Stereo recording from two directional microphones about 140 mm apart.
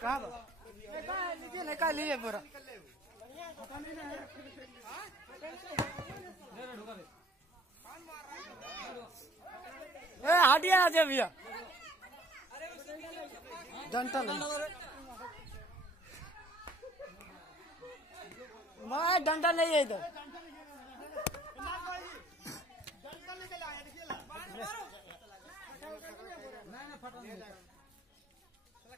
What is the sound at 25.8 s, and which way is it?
Chatter, 10° left (ahead or behind).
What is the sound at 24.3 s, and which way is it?
Chatter, 25° left (ahead or behind).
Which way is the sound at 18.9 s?
40° left (ahead or behind).